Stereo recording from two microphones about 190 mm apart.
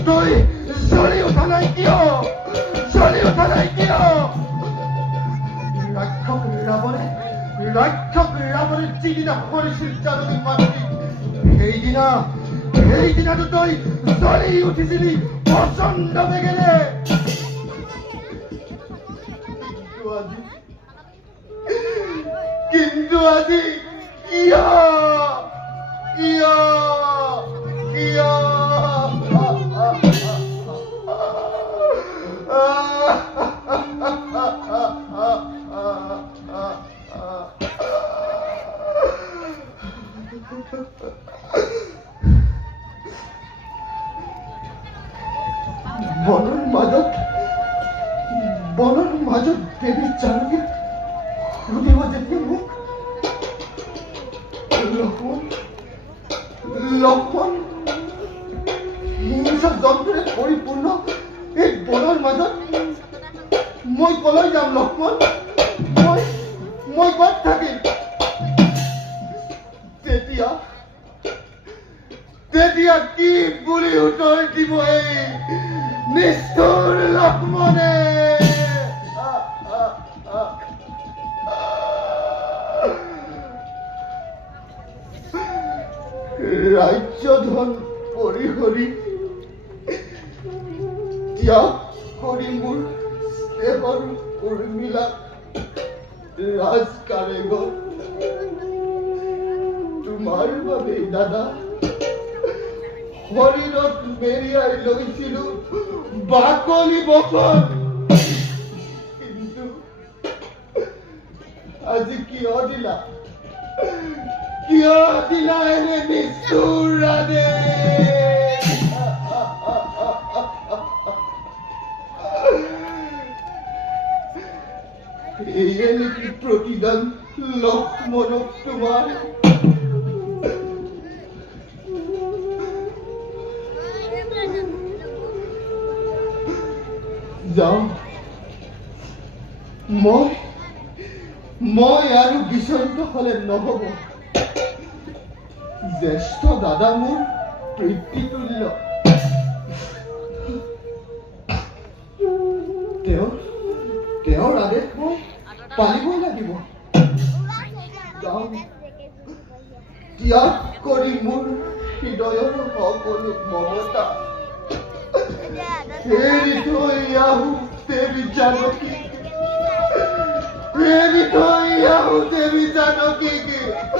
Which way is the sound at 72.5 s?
20° left (ahead or behind).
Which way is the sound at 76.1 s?
20° left (ahead or behind).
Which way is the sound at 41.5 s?
20° left (ahead or behind).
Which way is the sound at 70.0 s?
20° left (ahead or behind).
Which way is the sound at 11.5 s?
20° left (ahead or behind).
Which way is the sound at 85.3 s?
20° left (ahead or behind).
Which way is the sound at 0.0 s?
20° left (ahead or behind).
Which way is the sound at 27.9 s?
20° left (ahead or behind).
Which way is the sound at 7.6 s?
20° left (ahead or behind).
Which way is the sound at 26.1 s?
20° left (ahead or behind).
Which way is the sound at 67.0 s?
20° left (ahead or behind).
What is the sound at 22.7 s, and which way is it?
Speech, 20° left (ahead or behind).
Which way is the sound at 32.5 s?
20° left (ahead or behind).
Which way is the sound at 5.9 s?
20° left (ahead or behind).